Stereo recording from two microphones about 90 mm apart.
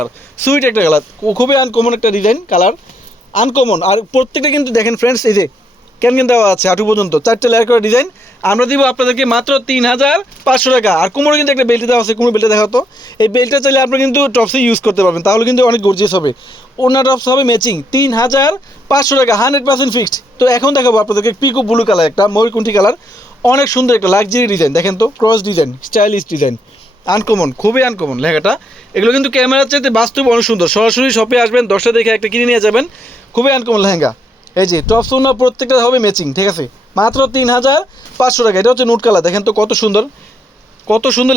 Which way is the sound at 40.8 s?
25° left (ahead or behind).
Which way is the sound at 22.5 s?
45° left (ahead or behind).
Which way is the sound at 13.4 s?
45° left (ahead or behind).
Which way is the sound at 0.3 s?
30° left (ahead or behind).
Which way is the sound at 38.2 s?
40° left (ahead or behind).